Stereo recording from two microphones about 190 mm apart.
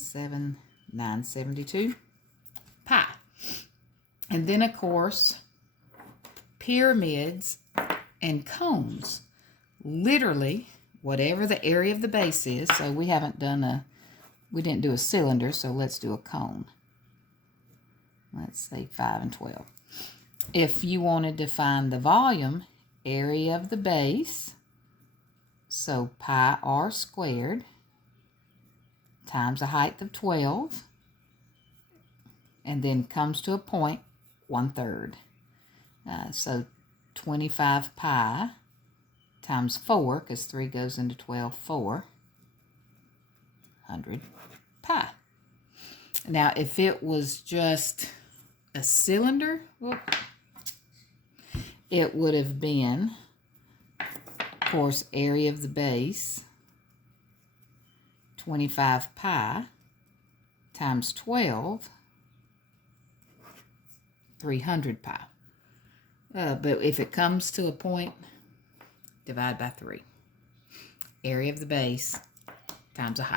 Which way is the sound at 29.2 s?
25° left (ahead or behind).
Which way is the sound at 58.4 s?
30° left (ahead or behind).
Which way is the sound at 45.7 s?
30° left (ahead or behind).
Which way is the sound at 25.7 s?
25° left (ahead or behind).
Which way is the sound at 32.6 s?
25° left (ahead or behind).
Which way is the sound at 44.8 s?
35° left (ahead or behind).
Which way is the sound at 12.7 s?
25° left (ahead or behind).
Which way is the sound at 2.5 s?
40° left (ahead or behind).